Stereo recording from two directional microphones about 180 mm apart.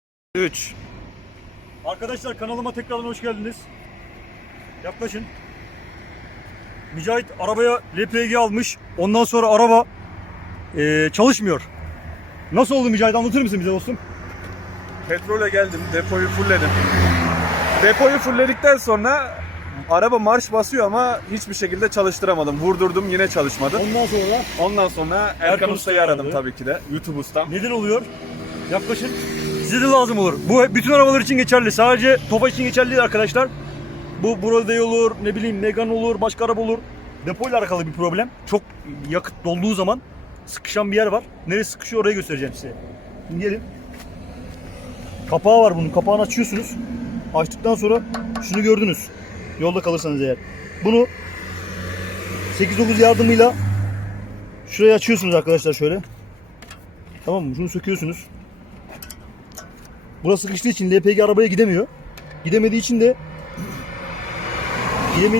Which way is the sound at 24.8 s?
60° right (ahead or behind).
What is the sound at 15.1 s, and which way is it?
A man's voice, 10° right (ahead or behind).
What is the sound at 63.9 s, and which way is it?
Vehicle, 45° left (ahead or behind).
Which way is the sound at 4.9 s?
10° left (ahead or behind).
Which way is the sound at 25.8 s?
30° right (ahead or behind).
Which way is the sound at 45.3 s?
10° left (ahead or behind).